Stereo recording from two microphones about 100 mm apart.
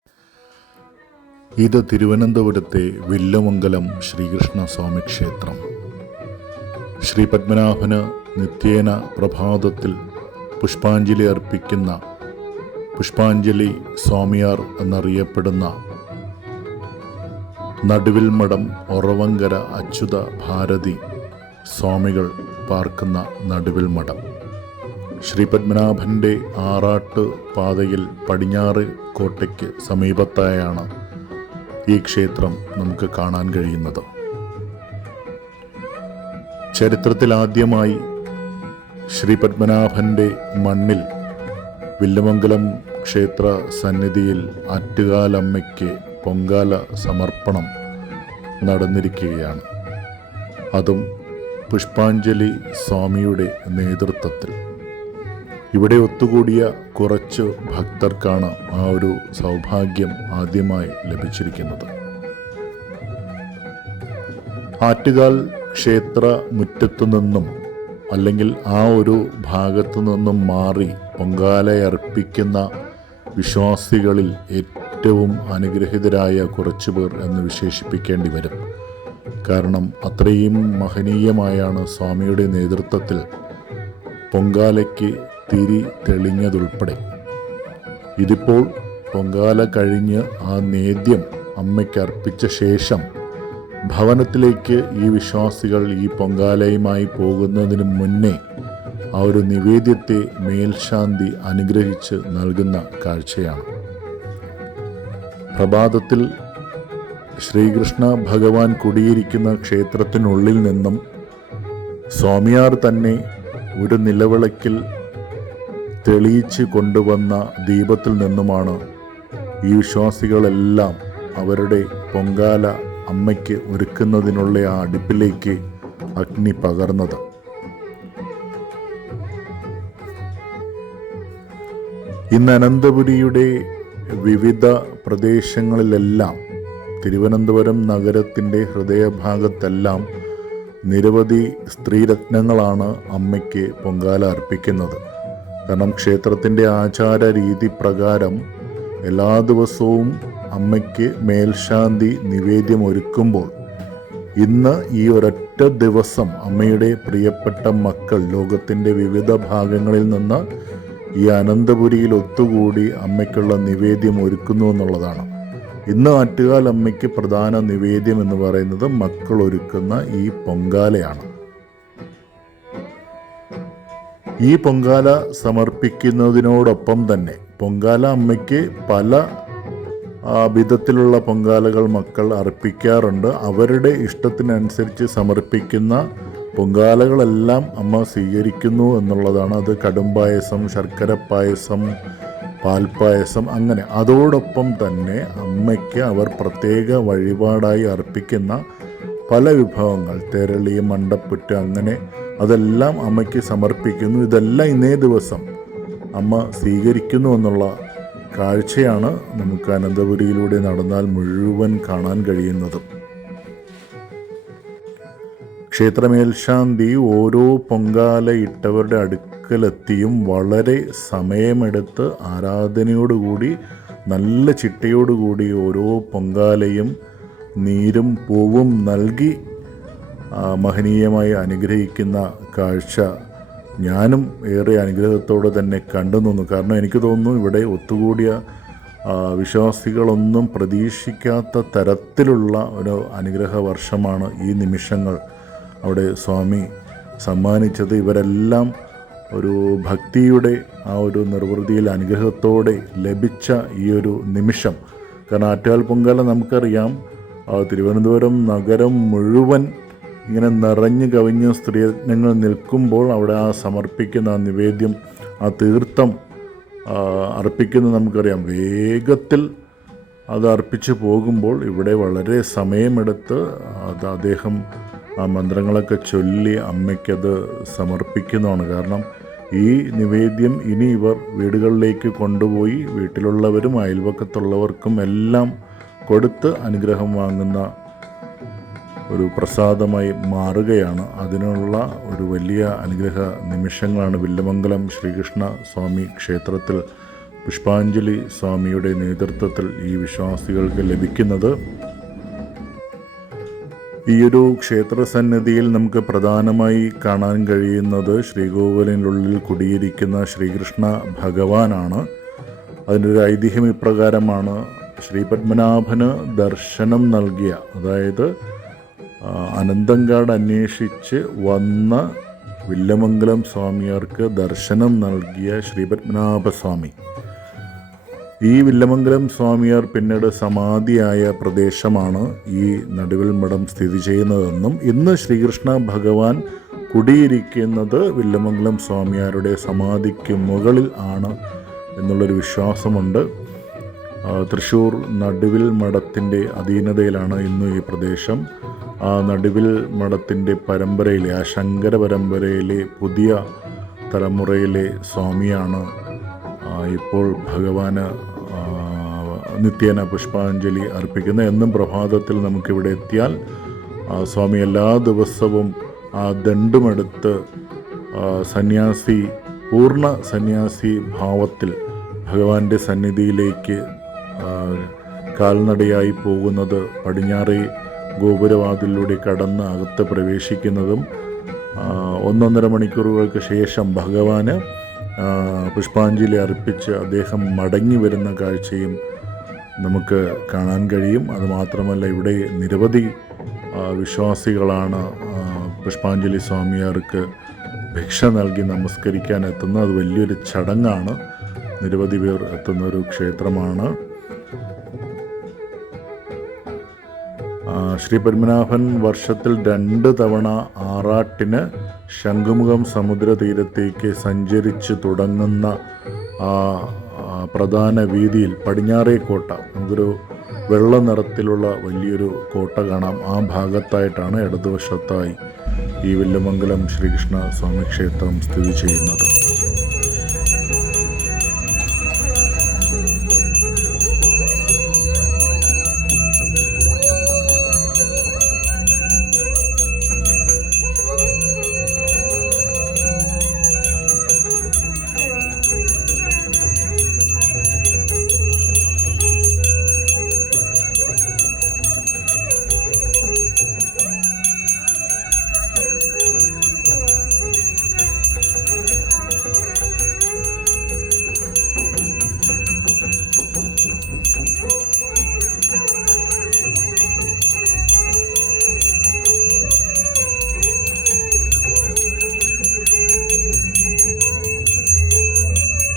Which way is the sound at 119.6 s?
45° right (ahead or behind).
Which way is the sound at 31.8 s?
70° right (ahead or behind).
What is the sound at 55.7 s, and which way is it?
Speech, 80° right.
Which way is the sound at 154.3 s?
35° right (ahead or behind).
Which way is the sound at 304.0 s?
35° right (ahead or behind).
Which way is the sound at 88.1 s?
65° right (ahead or behind).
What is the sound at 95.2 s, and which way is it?
Speech, 50° right (ahead or behind).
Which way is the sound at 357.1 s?
10° right (ahead or behind).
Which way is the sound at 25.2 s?
90° right.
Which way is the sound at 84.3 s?
70° right (ahead or behind).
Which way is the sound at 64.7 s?
70° right (ahead or behind).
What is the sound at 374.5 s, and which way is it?
Music, 25° right (ahead or behind).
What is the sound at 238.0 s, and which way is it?
Speech, 25° right (ahead or behind).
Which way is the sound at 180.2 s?
35° right (ahead or behind).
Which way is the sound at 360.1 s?
20° right (ahead or behind).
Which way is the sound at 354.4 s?
15° right (ahead or behind).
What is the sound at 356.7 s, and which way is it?
Music, 15° right (ahead or behind).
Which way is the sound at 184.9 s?
45° right (ahead or behind).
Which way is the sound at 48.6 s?
80° right.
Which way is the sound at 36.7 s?
65° right (ahead or behind).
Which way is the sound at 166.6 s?
30° right (ahead or behind).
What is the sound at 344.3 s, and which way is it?
Speech, 20° right (ahead or behind).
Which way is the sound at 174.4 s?
40° right (ahead or behind).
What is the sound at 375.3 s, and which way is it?
A man's voice, 20° right (ahead or behind).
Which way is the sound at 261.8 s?
15° right (ahead or behind).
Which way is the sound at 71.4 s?
65° right (ahead or behind).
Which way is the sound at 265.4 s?
30° right (ahead or behind).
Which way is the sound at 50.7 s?
75° right (ahead or behind).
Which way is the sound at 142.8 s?
50° right (ahead or behind).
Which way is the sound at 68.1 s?
90° right.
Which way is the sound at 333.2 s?
30° right (ahead or behind).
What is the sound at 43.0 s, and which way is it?
Speech, 70° right (ahead or behind).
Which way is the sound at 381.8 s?
20° right (ahead or behind).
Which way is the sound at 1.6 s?
90° right.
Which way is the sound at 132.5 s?
65° right (ahead or behind).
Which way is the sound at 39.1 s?
65° right (ahead or behind).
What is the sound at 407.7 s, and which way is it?
A man's voice, 20° right (ahead or behind).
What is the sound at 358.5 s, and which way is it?
Music, 15° right (ahead or behind).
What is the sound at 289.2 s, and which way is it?
Speech, 20° right (ahead or behind).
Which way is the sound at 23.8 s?
90° right.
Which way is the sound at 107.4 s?
60° right (ahead or behind).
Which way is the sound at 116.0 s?
55° right (ahead or behind).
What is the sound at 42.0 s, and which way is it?
Speech, 90° right.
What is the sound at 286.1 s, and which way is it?
Speech, 10° right (ahead or behind).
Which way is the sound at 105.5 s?
70° right (ahead or behind).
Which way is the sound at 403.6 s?
5° right (ahead or behind).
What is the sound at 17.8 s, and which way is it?
Speech, 90° right.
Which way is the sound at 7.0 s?
90° right.